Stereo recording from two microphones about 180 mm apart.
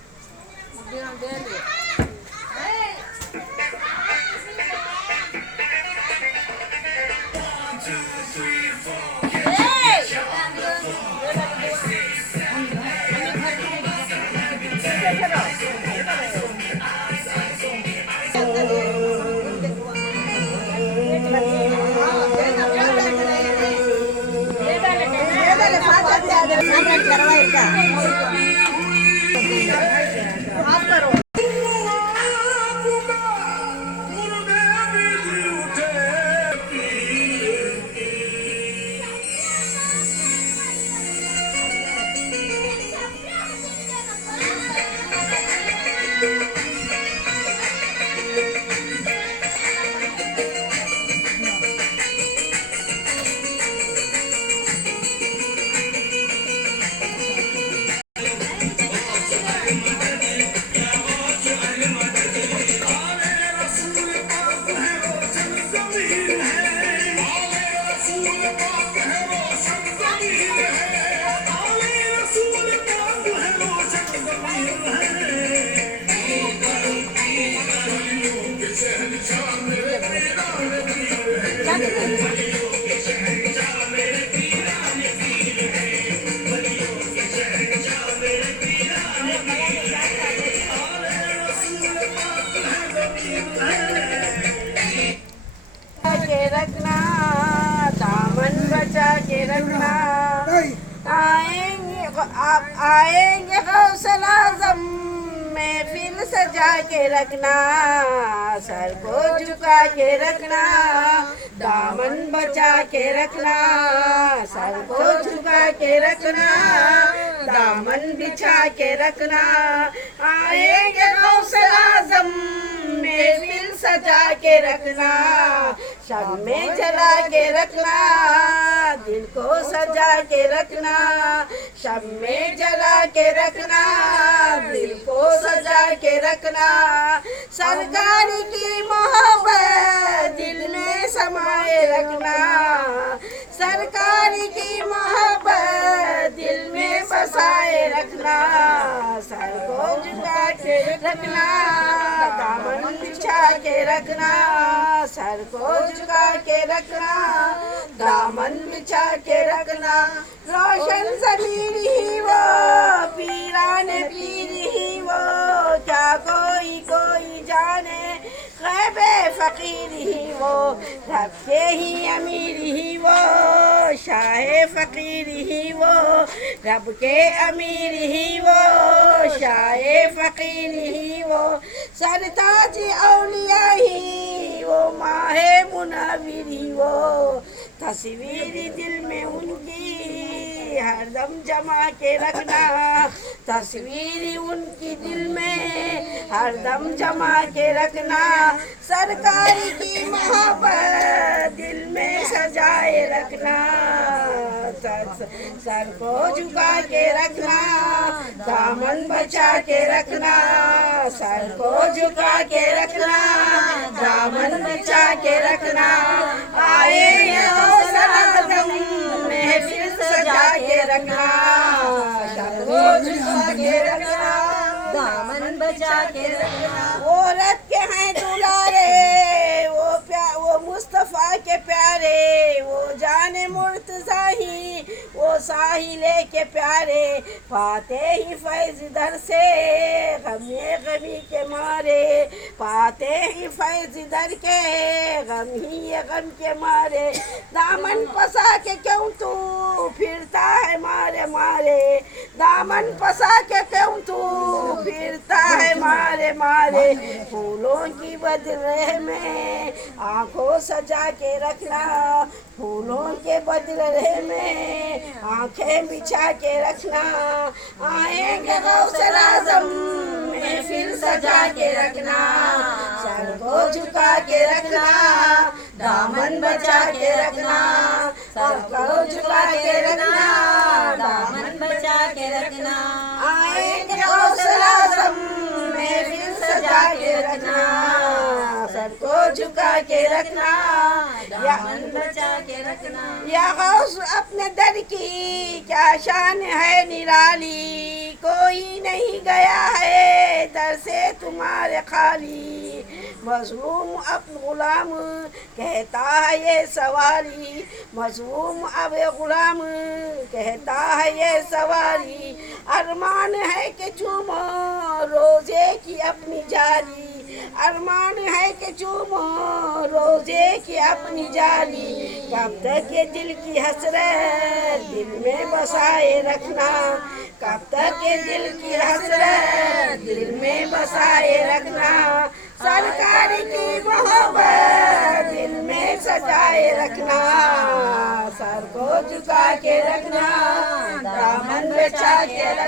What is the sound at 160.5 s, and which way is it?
Yodeling, 20° left (ahead or behind).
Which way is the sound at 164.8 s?
15° left (ahead or behind).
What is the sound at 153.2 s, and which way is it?
A woman's voice, 5° right (ahead or behind).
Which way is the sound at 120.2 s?
90° right.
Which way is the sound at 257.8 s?
10° right (ahead or behind).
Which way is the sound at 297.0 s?
5° left (ahead or behind).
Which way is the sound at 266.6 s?
30° right (ahead or behind).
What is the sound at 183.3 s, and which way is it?
Yodeling, 25° right (ahead or behind).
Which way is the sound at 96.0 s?
15° left (ahead or behind).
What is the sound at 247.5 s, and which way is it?
A woman's voice, 30° left (ahead or behind).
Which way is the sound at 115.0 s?
45° right (ahead or behind).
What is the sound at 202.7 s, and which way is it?
Speech, 50° right (ahead or behind).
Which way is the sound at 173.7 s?
55° right (ahead or behind).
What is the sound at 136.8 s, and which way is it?
Speech, 15° left (ahead or behind).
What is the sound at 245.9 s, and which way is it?
A woman's voice, 20° left (ahead or behind).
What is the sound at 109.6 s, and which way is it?
Speech, 10° right (ahead or behind).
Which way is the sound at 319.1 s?
30° right (ahead or behind).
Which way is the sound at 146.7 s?
5° right (ahead or behind).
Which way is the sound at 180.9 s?
45° right (ahead or behind).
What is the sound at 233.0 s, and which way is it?
Speech, 15° right (ahead or behind).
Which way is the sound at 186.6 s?
15° left (ahead or behind).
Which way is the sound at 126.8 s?
5° right (ahead or behind).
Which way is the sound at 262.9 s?
20° right (ahead or behind).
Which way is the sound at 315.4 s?
20° right (ahead or behind).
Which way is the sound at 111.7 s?
30° right (ahead or behind).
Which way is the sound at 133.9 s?
5° left (ahead or behind).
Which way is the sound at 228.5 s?
15° right (ahead or behind).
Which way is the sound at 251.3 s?
40° left (ahead or behind).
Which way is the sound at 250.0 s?
40° left (ahead or behind).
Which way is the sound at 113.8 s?
30° right (ahead or behind).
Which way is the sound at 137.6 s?
Centre (ahead or behind).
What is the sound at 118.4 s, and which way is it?
Child singing, 70° right (ahead or behind).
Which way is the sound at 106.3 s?
Centre (ahead or behind).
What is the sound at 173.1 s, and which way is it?
Music, 50° right (ahead or behind).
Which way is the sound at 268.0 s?
30° right (ahead or behind).